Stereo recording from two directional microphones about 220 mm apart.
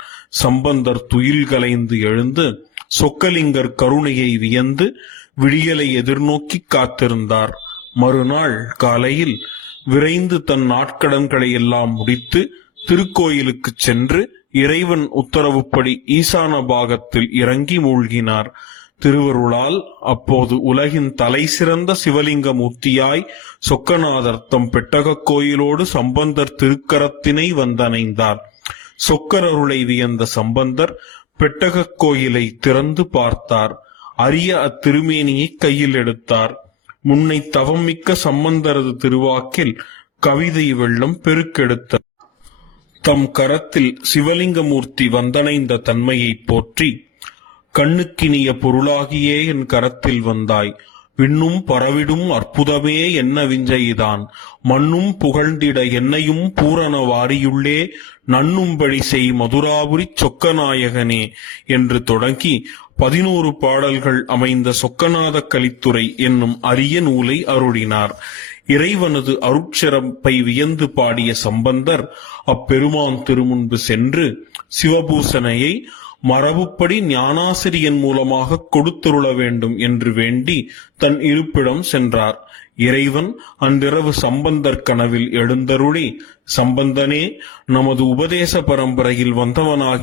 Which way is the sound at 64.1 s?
60° left (ahead or behind).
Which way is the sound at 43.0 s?
50° left (ahead or behind).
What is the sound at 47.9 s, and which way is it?
Speech, 40° left (ahead or behind).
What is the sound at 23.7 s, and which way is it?
A man's voice, 50° left (ahead or behind).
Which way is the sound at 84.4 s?
45° left (ahead or behind).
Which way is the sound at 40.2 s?
55° left (ahead or behind).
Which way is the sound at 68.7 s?
50° left (ahead or behind).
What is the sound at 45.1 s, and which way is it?
Speech, 40° left (ahead or behind).